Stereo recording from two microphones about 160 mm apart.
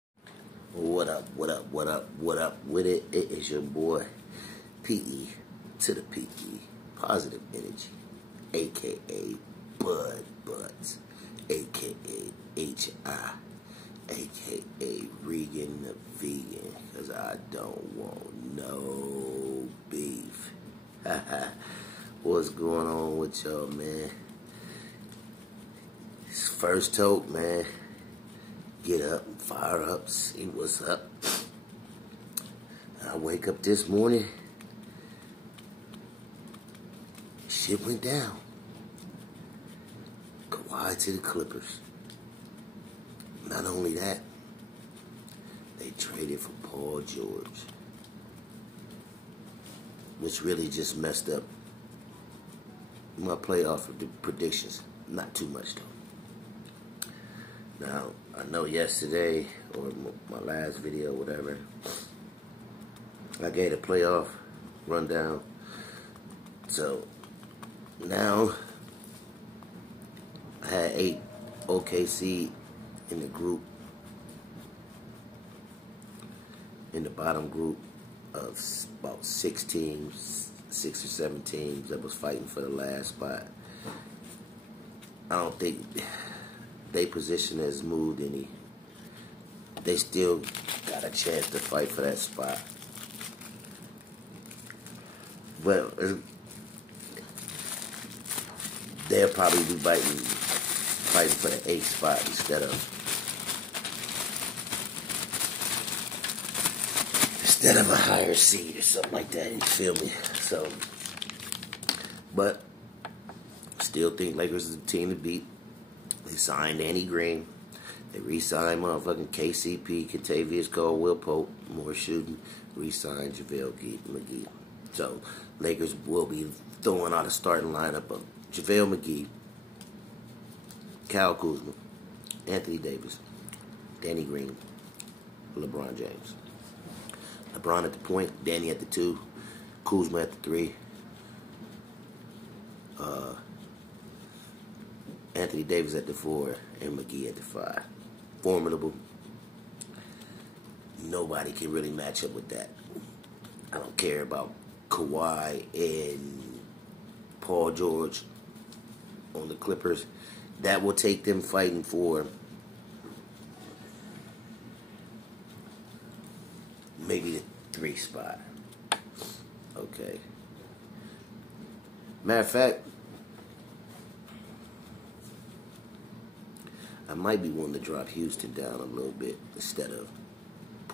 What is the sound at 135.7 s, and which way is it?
Speech, 15° right (ahead or behind).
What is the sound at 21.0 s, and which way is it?
Speech, 10° right (ahead or behind).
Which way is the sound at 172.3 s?
15° right (ahead or behind).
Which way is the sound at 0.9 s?
20° right (ahead or behind).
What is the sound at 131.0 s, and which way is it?
Speech, 15° right (ahead or behind).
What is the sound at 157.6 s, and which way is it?
Speech, 20° right (ahead or behind).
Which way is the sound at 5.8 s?
15° right (ahead or behind).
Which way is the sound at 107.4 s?
20° right (ahead or behind).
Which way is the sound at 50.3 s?
20° right (ahead or behind).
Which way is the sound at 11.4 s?
15° right (ahead or behind).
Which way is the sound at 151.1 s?
20° right (ahead or behind).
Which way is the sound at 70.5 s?
15° right (ahead or behind).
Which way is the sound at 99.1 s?
20° right (ahead or behind).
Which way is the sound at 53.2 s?
20° right (ahead or behind).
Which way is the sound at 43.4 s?
15° right (ahead or behind).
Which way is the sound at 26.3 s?
15° right (ahead or behind).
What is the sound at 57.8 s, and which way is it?
Speech, 15° right (ahead or behind).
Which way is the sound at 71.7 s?
15° right (ahead or behind).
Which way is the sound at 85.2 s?
15° right (ahead or behind).